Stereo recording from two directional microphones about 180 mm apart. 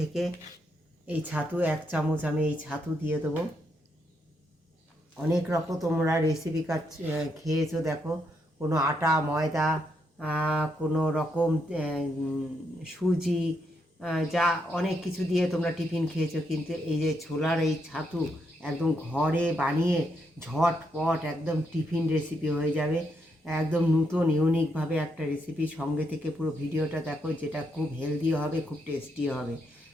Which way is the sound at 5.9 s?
15° right (ahead or behind).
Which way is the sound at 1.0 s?
10° right (ahead or behind).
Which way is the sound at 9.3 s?
Centre (ahead or behind).